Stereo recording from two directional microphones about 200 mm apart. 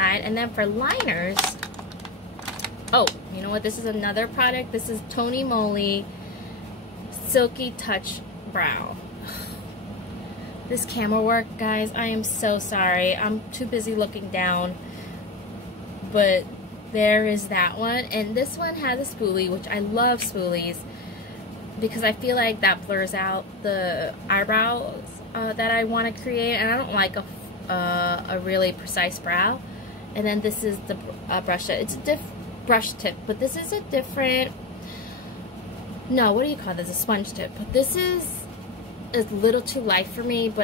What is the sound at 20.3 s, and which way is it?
A woman's voice, 50° left (ahead or behind).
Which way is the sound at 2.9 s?
55° left (ahead or behind).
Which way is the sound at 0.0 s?
50° left (ahead or behind).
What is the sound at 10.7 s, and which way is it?
A woman's voice, 50° left (ahead or behind).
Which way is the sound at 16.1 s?
40° left (ahead or behind).